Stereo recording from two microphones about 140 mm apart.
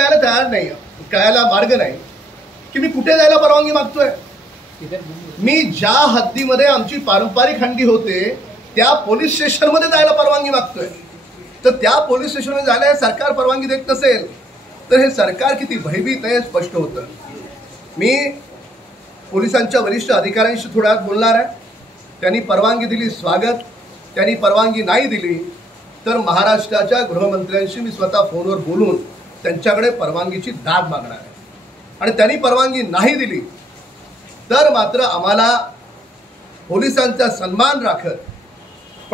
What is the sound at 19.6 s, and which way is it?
A man's voice, centre (ahead or behind).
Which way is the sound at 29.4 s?
Centre (ahead or behind).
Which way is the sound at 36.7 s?
Centre (ahead or behind).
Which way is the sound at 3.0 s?
15° left (ahead or behind).